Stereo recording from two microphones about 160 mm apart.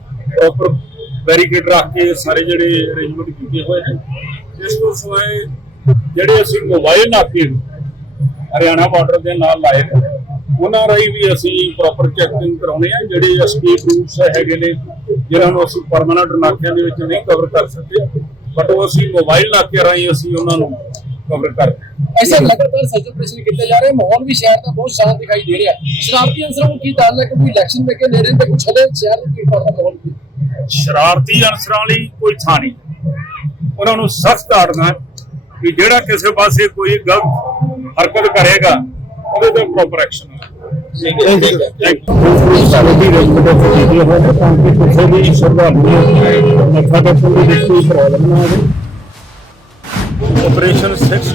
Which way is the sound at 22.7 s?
90° right.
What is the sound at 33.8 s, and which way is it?
A man's voice, 20° right (ahead or behind).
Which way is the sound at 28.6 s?
85° right.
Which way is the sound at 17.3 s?
20° right (ahead or behind).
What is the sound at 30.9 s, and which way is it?
A man's voice, 10° right (ahead or behind).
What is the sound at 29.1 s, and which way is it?
Speech, 35° right (ahead or behind).